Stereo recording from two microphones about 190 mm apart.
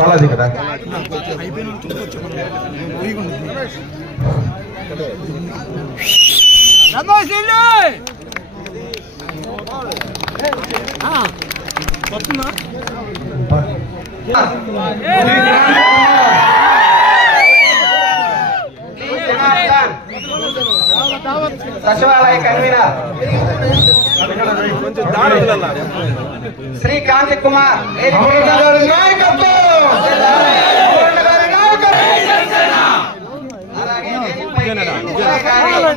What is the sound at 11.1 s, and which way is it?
A man's voice, 30° right (ahead or behind).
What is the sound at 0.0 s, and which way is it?
A man's voice, 40° right (ahead or behind).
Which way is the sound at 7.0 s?
30° right (ahead or behind).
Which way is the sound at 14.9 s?
10° right (ahead or behind).